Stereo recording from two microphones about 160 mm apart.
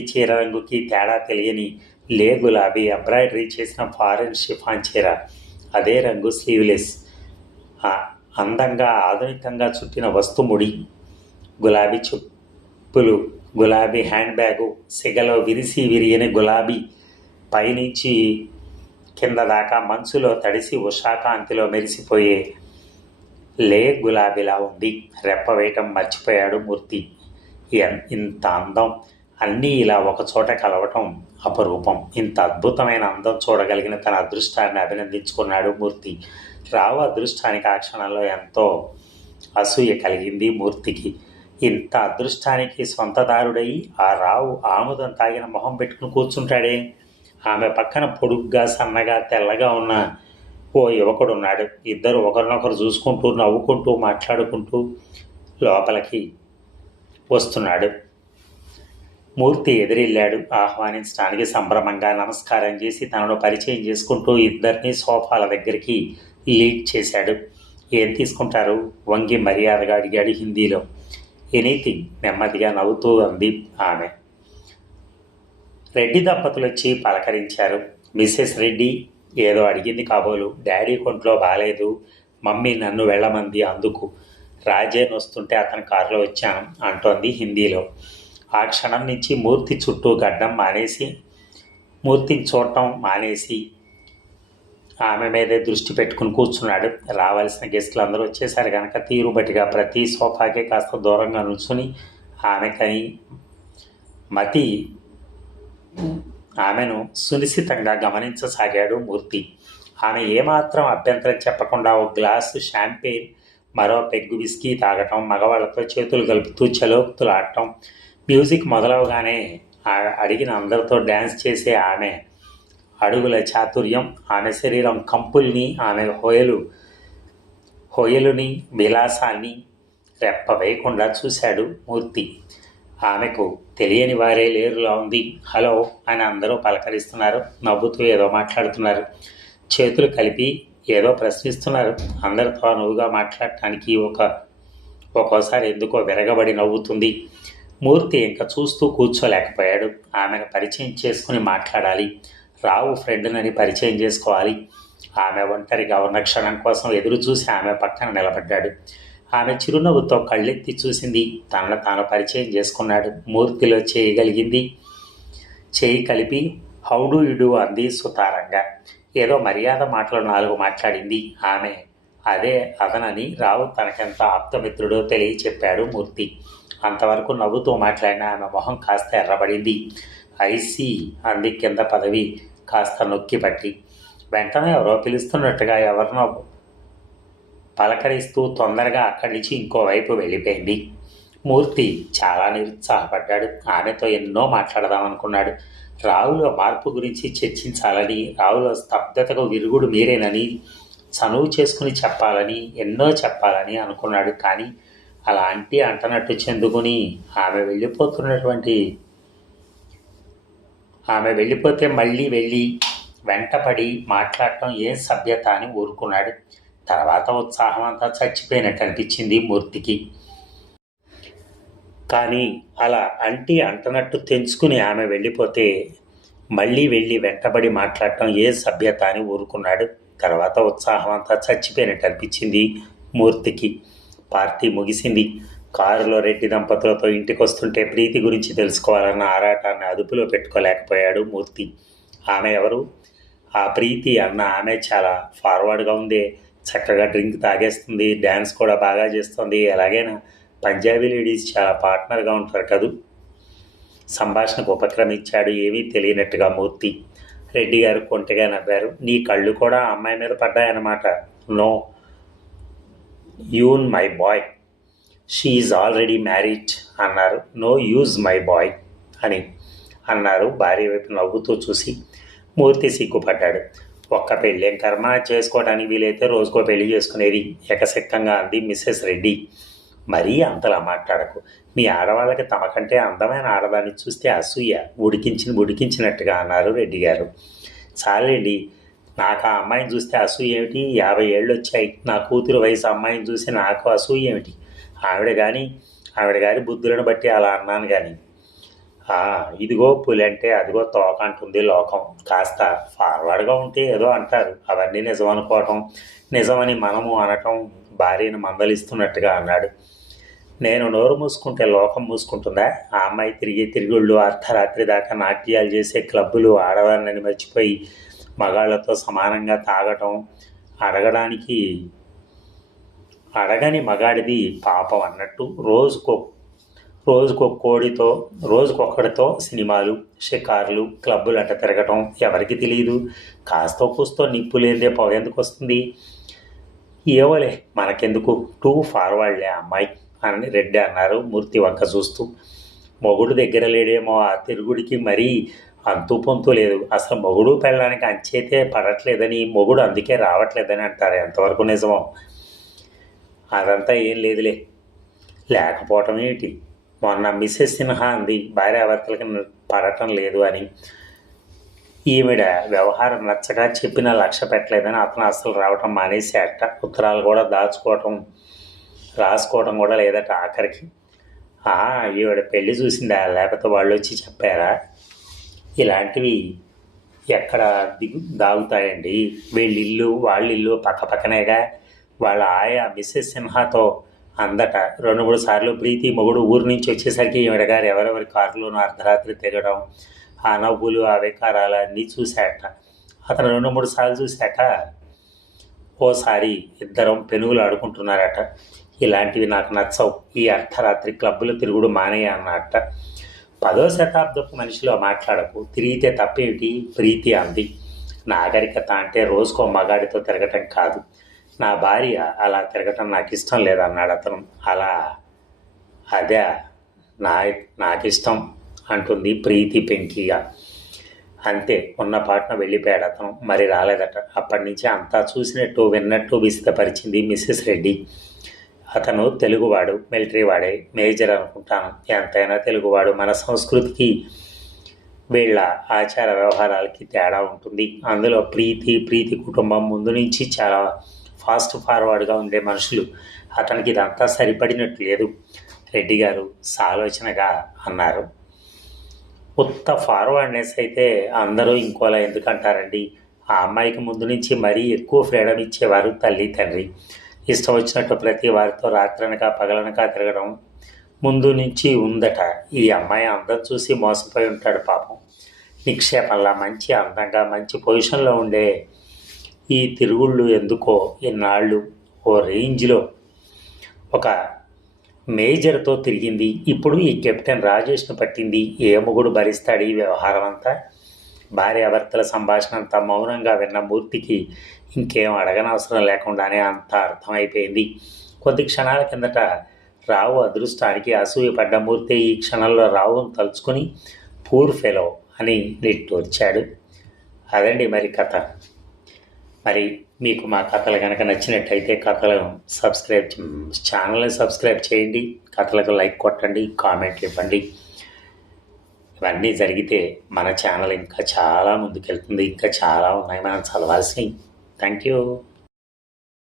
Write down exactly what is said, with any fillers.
చీర రంగుకి తేడా తెలియని లే గులాబీ ఎంబ్రాయిడరీ చేసిన ఫారెన్ షిఫాన్ చీర, అదే రంగు స్లీవ్లెస్, అందంగా ఆధునికంగా చుట్టిన వస్తుముడి, గులాబీ చెప్పులు, గులాబీ హ్యాండ్ బ్యాగు, సిగలో విరిసి విరియని గులాబీ పైనుంచి కింద దాకా మంచులో తడిసి ఉషాకాంతిలో మెరిసిపోయే లే గులాబీలా ఉంది. రెప్ప వేయటం మర్చిపోయాడు మూర్తి. ఇంత అందం అన్నీ ఇలా ఒకచోట కలవటం అపరూపం. ఇంత అద్భుతమైన అందం చూడగలిగిన తన అదృష్టాన్ని అభినందించుకున్నాడు మూర్తి. రావు అదృష్టానికి ఆ క్షణంలో ఎంతో అసూయ కలిగింది మూర్తికి. ఇంత అదృష్టానికి సొంతదారుడై ఆ రావు ఆముదం తాగిన మొహం పెట్టుకుని కూర్చుంటాడే. ఆమె పక్కన పొడుగ్గా సన్నగా తెల్లగా ఉన్న ఓ యువకుడు ఉన్నాడు. ఇద్దరు ఒకరినొకరు చూసుకుంటూ నవ్వుకుంటూ మాట్లాడుకుంటూ లోపలికి వస్తున్నాడు. మూర్తి ఎదురెళ్ళాడు ఆహ్వానించడానికి. సంభ్రమంగా నమస్కారం చేసి తనను పరిచయం చేసుకుంటూ ఇద్దరిని సోఫాల దగ్గరికి లీడ్ చేశాడు. ఏం తీసుకుంటారు వంగి మర్యాదగా అడిగాడు హిందీలో. ఎనీథింగ్, నెమ్మదిగా నవ్వుతూ అంది ఆమె. రెడ్డి దంపతులు వచ్చి పలకరించారు. మిస్సెస్ రెడ్డి ఏదో అడిగింది కాబోలు. డాడీ కొంట్లో బాగాలేదు, మమ్మీ నన్ను వెళ్ళమంది, అందుకు రాజేన్ వస్తుంటే అతని కారులో వచ్చాను అంటోంది హిందీలో. ఆ క్షణం నుంచి మూర్తి చుట్టూ గడ్డం మానేసి మూర్తిని చూడటం మానేసి ఆమె మీదే దృష్టి పెట్టుకుని కూర్చున్నాడు. రావాల్సిన గెస్టులు అందరూ వచ్చేసారు కనుక తీరుబట్టిగా ప్రతి సోఫాకే కాస్త దూరంగా నుంచుని ఆమెకని మతి ఆమెను సునిశ్చితంగా గమనించసాగాడు మూర్తి. ఆమె ఏమాత్రం అభ్యంతరం చెప్పకుండా ఒక గ్లాసు షాంపేన్, మరో పెగ్గు విస్కీ తాగటం, మగవాళ్లతో చేతులు కలుపుతూ చలోక్తులు ఆడటం, మ్యూజిక్ మొదలవగానే అడిగిన అందరితో డ్యాన్స్ చేసే ఆమె అడుగుల చాతుర్యం, ఆమె శరీరం కంపుల్ని, ఆమె హోయలు హోయలుని విలాసాన్ని రెప్ప వేయకుండా చూశాడు మూర్తి. ఆమెకు తెలియని వారే లేరులా ఉంది. హలో అని అందరూ పలకరిస్తున్నారు, నవ్వుతూ ఏదో మాట్లాడుతున్నారు, చేతులు కలిపి ఏదో ప్రశ్నిస్తున్నారు. అందరితో అనువుగా మాట్లాడటానికి ఒక ఒక్కోసారి ఎందుకో విరగబడి నవ్వుతుంది. మూర్తి ఇంకా చూస్తూ కూర్చోలేకపోయాడు. ఆమెను పరిచయం చేసుకుని మాట్లాడాలి, రావు ఫ్రెండ్నని పరిచయం చేసుకోవాలి. ఆమె ఒంటరిగా ఉన్న క్షణం కోసం ఎదురు చూసి ఆమె పక్కన నిలబడ్డాడు. ఆమె చిరునవ్వుతో కళ్ళెత్తి చూసింది. తనను తాను పరిచయం చేసుకున్నాడు. మూర్తిలో చేయగలిగింది చేయి కలిపి హౌడు ఇడు అంది సుతారంగా. ఏదో మర్యాద మాటలు నాలుగు మాట్లాడింది. ఆమె అదే అదనని రావు తనకెంత ఆప్తమిత్రుడో తెలియచెప్పాడు మూర్తి. అంతవరకు నవ్వుతూ మాట్లాడిన ఆమె మొహం కాస్త ఎర్రబడింది. ఐసీ అంది కింద పదవి కాస్త నొక్కి పట్టి. వెంటనే ఎవరో పిలుస్తున్నట్టుగా ఎవరినో పలకరిస్తూ తొందరగా అక్కడి నుంచి ఇంకోవైపు వెళ్ళిపోయింది. మూర్తి చాలా నిరుత్సాహపడ్డాడు. ఆమెతో ఎన్నో మాట్లాడదామనుకున్నాడు. రావులో మార్పు గురించి చర్చించాలని, రావులో స్తబ్దతకు విరుగుడు మీరేనని చనువు చేసుకుని చెప్పాలని, ఎన్నో చెప్పాలని అనుకున్నాడు. కానీ అలాంటి అంటనట్టు చెందుకుని ఆమె వెళ్ళిపోతున్నటువంటి ఆమె వెళ్ళిపోతే మళ్ళీ వెళ్ళి వెంటపడి మాట్లాడటం ఏం సభ్యత అని ఊరుకున్నాడు. తర్వాత ఉత్సాహం అంతా చచ్చిపోయినట్టు అనిపించింది మూర్తికి. కానీ అలా అంటి అంటనట్టు తెంచుకుని ఆమె వెళ్ళిపోతే మళ్ళీ వెళ్ళి వెంటబడి మాట్లాడటం ఏ సభ్యత అని ఊరుకున్నాడు. తర్వాత ఉత్సాహం అంతా చచ్చిపోయినట్టు అనిపించింది మూర్తికి. పార్టీ ముగిసింది. కారులో రెడ్డి దంపతులతో ఇంటికి వస్తుంటే ప్రీతి గురించి తెలుసుకోవాలన్న ఆరాటాన్ని అదుపులో పెట్టుకోలేకపోయాడు మూర్తి. ఆమె ఎవరు? ఆ ప్రీతి అన్న ఆమె చాలా ఫార్వర్డ్గా ఉంది. చక్కగా డ్రింక్ తాగేస్తుంది, డ్యాన్స్ కూడా బాగా చేస్తుంది. ఎలాగైనా పంజాబీ లేడీస్ చాలా పార్ట్నర్గా ఉంటారు కదూ. సంభాషణకు ఉపక్రమించాడు ఏమీ తెలియనట్టుగా మూర్తి. రెడ్డి గారు కొంటగా నవ్వారు. నీ కళ్ళు కూడా అమ్మాయి మీద పడ్డాయన్నమాట. No, Yoon my boy. She is already married అన్నారు. నో యూజ్ మై బాయ్ అని అన్నారు. భార్య వైపు నవ్వుతూ చూసి మూర్తి సిగ్గుపడ్డాడు. ఒక్క పెళ్ళేం కర్మ, చేసుకోవడానికి వీలైతే రోజుకో పెళ్లి చేసుకునేది ఎకసెక్కంగా అంది మిస్సెస్ రెడ్డి. మరీ అంతలా మాట్లాడకు. మీ ఆడవాళ్ళకి తమకంటే అందమైన ఆడదాన్ని చూస్తే అసూయ ఉడికించి ఉడికించినట్టుగా అన్నారు రెడ్డి గారు. చాలండి, నాకు ఆ అమ్మాయిని చూస్తే అసూయ ఏమిటి? యాభై ఏళ్ళు వచ్చాయి. నా కూతురు వయసు అమ్మాయిని చూసి నాకు అసూయ ఏమిటి? ఆవిడ కానీ ఆవిడ గారి బుద్ధులను బట్టి అలా అన్నాను. కానీ ఇదిగో పులి అంటే అదిగో తోక అంటుంది లోకం. కాస్త ఫార్వర్డ్గా ఉంటే ఏదో అంటారు, అవన్నీ నిజం అనుకోవటం, నిజమని మనము అనటం భార్యను మందలిస్తున్నట్టుగా అన్నాడు. నేను నోరు మూసుకుంటే లోకం మూసుకుంటుందా? ఆ అమ్మాయి తిరిగి తిరుగుళ్ళు అర్ధరాత్రి దాకా నాట్యాలు చేసే క్లబ్బులు ఆడవారిని మర్చిపోయి మగాళ్లతో సమానంగా తాగటం అడగడానికి అడగని మగాడిది పాపం అన్నట్టు రోజుకో రోజుకో కోడితో రోజుకొక్కడితో సినిమాలు, షికార్లు, క్లబ్బులు అట్ట తిరగటం ఎవరికి తెలియదు. కాస్తో కూస్తో నిప్పు లేదే పొగెందుకు వస్తుంది? ఏవోలే మనకెందుకు, టూ ఫార్వర్డ్లే అమ్మాయి అని రెడ్డి అన్నారు మూర్తి వంక చూస్తూ. మొగుడు దగ్గర లేడేమో ఆ తిరుగుడికి మరీ అంతు పొంతు లేదు. అసలు మొగుడు పెళ్ళడానికి అంచేతే పడట్లేదని, మొగుడు అందుకే రావట్లేదని అంటారు. ఎంతవరకు నిజమో? అదంతా ఏం లేదులే. లేకపోవటం ఏంటి? మొన్న మిస్సెస్ సిన్హా అంది భార్యాభర్తలకి పడటం లేదు అని. ఈవిడ వ్యవహారం నచ్చగా చెప్పిన లక్ష్య పెట్టలేదని అతను అసలు రావటం మానేసి అట్ట ఉత్తరాలు కూడా దాచుకోవటం రాసుకోవటం కూడా లేదట. ఆఖరికి ఈవిడ పెళ్ళి చూసిందా లేకపోతే వాళ్ళు వచ్చి చెప్పారా? ఇలాంటివి ఎక్కడ దిగు దాగుతాయండి? వీళ్ళిల్లు వాళ్ళిల్లు పక్క పక్కనేగా. వాళ్ళ ఆయా మిస్సెస్ సిన్హాతో అందట రెండు మూడు సార్లు ప్రీతి మొగుడు ఊరి నుంచి వచ్చేసరికి ఈవిడ గారు ఎవరెవరి కారులోనూ అర్ధరాత్రి తిరగడం, ఆ నవ్వులు ఆ వికారాలు అన్నీ చూశాట. అతను రెండు మూడు సార్లు చూశాక ఓసారి ఇద్దరం పెనుగులు ఆడుకుంటున్నారట. ఇలాంటివి నాకు నచ్చవు, ఈ అర్ధరాత్రి క్లబ్బులు తిరుగుడు మానేయ అన్నట్ట. పదో శతాబ్దపు మనిషిలో మాట్లాడకు, తిరిగితే తప్పేమిటి? ప్రీతి అంది. నాగరికత అంటే రోజుకో మగాడితో తిరగటం కాదు. నా భార్య అలా తిరగటం నాకు ఇష్టం లేదన్నాడు అతను. అలా అదే నా నాకు ఇష్టం అంటుంది ప్రీతి పెంకిగా. అంతే, ఉన్న పాటన వెళ్ళిపోయాడు అతను. మరి రాలేదట. అప్పటి నుంచి అంతా చూసినట్టు విన్నట్టు విసితపరిచింది మిస్సెస్ రెడ్డి. అతను తెలుగువాడు, మిలిటరీ వాడే, మేజర్ అనుకుంటాను. ఎంతైనా తెలుగువాడు. మన సంస్కృతికి వీళ్ళ ఆచార వ్యవహారాలకి తేడా ఉంటుంది. అందులో ప్రీతి ప్రీతి కుటుంబం ముందు నుంచి చాలా ఫాస్ట్ ఫార్వర్డ్గా ఉండే మనుషులు. అతనికి ఇదంతా సరిపడినట్టు లేదు. రెడ్డి గారు సాలోచనగా అన్నారు. ఉత్త ఫార్వర్డ్నెస్ అయితే అందరూ ఇంకోలా ఎందుకంటారండి? ఆ అమ్మాయికి ముందు నుంచి మరీ ఎక్కువ ఫ్రీడమ్ ఇచ్చేవారు తల్లి తండ్రి. ఇష్టం వచ్చినట్టు ప్రతి వారితో రాత్రనక పగలనక తిరగడం ముందు నుంచి ఉందట. ఈ అమ్మాయి అందం చూసి మోసపోయి ఉంటాడు పాపం. నిక్షేపంలా మంచి అందంగా మంచి పొజిషన్లో ఉండే ఈ తిరుగుళ్ళు ఎందుకో ఇన్నాళ్ళు ఓ రేంజ్లో ఒక మేజర్తో తిరిగింది. ఇప్పుడు ఈ కెప్టెన్ రాజేష్ను పట్టింది. ఏ మొగుడు భరిస్తాడు ఈ వ్యవహారం అంతా? భార్యాభర్తల సంభాషణ అంతా మౌనంగా విన్న మూర్తికి ఇంకేం అడగనవసరం లేకుండానే అంత అర్థమైపోయింది. కొద్ది క్షణాల కిందట రావు అదృష్టానికి అసూయపడ్డ మూర్తి ఈ క్షణంలో రావును తలుచుకుని పూర్ ఫెలో అని నిట్టూర్చాడు. అదండి మరి కథ. మరి మీకు మా కథలు కనుక నచ్చినట్టయితే కథలను సబ్స్క్రైబ్ ఛానల్ని సబ్స్క్రైబ్ చేయండి, కథలకు లైక్ కొట్టండి, కామెంట్లు ఇవ్వండి. ఇవన్నీ జరిగితే మన ఛానల్ ఇంకా చాలా ముందుకెళ్తుంది. ఇంకా చాలా ఉన్నాయి మనం చదవాల్సినవి. Thank you.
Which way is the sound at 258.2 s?
30° left (ahead or behind).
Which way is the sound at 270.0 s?
20° left (ahead or behind).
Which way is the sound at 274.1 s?
30° left (ahead or behind).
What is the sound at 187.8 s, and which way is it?
Speech, 30° left (ahead or behind).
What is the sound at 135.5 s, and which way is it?
Speech, 40° left (ahead or behind).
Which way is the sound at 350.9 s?
25° left (ahead or behind).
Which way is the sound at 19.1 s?
25° left (ahead or behind).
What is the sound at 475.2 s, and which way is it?
Speech, 25° left (ahead or behind).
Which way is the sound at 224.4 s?
50° left (ahead or behind).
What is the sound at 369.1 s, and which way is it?
Speech, 25° left (ahead or behind).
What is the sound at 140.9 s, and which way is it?
Speech, 35° left (ahead or behind).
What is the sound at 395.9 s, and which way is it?
Speech, 25° left (ahead or behind).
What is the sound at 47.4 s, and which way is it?
Speech, 50° left (ahead or behind).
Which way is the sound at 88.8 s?
30° left (ahead or behind).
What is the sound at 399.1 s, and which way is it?
Speech, 25° left (ahead or behind).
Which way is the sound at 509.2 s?
30° left (ahead or behind).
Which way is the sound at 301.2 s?
35° left (ahead or behind).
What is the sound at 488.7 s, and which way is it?
Speech, 25° left (ahead or behind).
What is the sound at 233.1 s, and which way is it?
Speech, 45° left (ahead or behind).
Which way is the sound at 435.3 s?
25° left (ahead or behind).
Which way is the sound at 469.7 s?
25° left (ahead or behind).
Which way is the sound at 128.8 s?
25° left (ahead or behind).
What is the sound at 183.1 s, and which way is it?
Speech, 30° left (ahead or behind).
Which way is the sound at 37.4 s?
30° left (ahead or behind).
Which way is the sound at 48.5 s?
35° left (ahead or behind).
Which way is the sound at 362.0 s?
20° left (ahead or behind).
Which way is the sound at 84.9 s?
55° left (ahead or behind).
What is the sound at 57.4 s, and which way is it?
Speech, 30° left (ahead or behind).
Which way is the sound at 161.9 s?
30° left (ahead or behind).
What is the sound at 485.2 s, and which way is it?
Speech, 25° left (ahead or behind).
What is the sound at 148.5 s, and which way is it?
Speech, 50° left (ahead or behind).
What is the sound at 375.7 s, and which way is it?
Speech, 30° left (ahead or behind).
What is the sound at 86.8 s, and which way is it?
Speech, 40° left (ahead or behind).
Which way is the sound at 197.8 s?
35° left (ahead or behind).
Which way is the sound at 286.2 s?
5° left (ahead or behind).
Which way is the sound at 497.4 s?
25° left (ahead or behind).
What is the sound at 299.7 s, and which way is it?
Speech, 20° left (ahead or behind).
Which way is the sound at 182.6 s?
30° left (ahead or behind).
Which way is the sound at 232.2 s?
Centre (ahead or behind).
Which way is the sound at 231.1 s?
25° left (ahead or behind).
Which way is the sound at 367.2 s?
25° left (ahead or behind).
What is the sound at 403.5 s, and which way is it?
Speech, 25° left (ahead or behind).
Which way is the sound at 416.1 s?
25° left (ahead or behind).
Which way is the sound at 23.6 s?
30° left (ahead or behind).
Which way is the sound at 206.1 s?
35° left (ahead or behind).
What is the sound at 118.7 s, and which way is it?
Speech, 30° left (ahead or behind).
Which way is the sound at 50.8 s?
30° left (ahead or behind).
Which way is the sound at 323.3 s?
25° left (ahead or behind).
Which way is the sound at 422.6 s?
25° left (ahead or behind).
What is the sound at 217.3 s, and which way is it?
Speech, 35° left (ahead or behind).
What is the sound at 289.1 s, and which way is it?
Speech, 30° left (ahead or behind).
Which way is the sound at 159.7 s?
35° left (ahead or behind).